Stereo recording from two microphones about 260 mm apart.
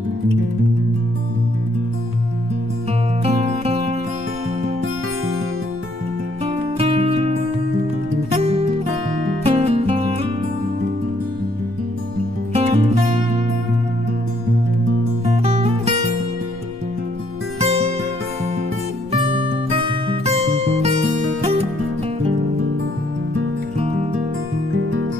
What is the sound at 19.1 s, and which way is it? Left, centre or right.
Music, right.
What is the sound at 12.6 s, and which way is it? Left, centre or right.
Music, right.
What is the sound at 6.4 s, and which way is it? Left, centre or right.
Music, right.